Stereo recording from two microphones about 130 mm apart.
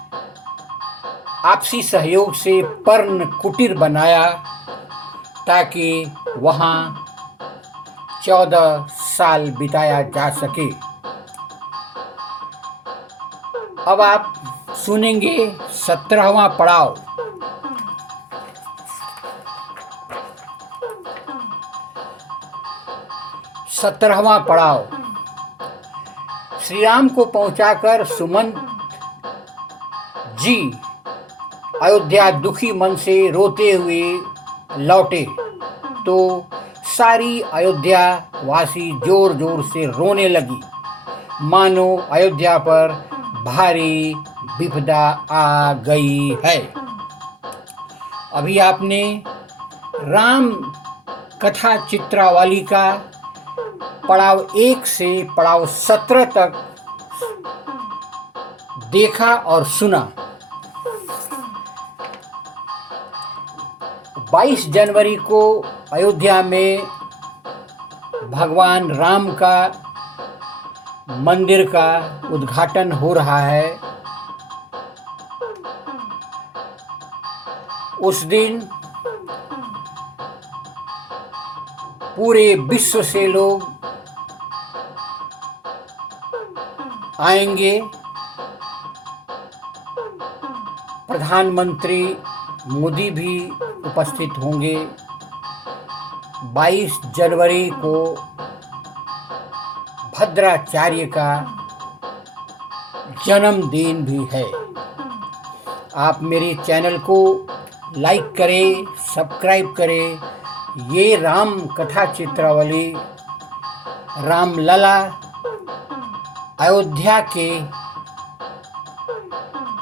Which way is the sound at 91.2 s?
20° right (ahead or behind).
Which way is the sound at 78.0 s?
20° right (ahead or behind).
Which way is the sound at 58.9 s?
35° right (ahead or behind).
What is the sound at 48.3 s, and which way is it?
Speech, 60° right (ahead or behind).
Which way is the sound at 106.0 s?
30° right (ahead or behind).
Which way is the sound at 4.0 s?
45° right (ahead or behind).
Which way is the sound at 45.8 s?
40° right (ahead or behind).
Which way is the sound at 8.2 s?
30° right (ahead or behind).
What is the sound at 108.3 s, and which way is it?
Speech, 45° right (ahead or behind).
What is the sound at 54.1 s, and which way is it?
Speech, 40° right (ahead or behind).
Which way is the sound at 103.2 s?
35° right (ahead or behind).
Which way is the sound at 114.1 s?
35° right (ahead or behind).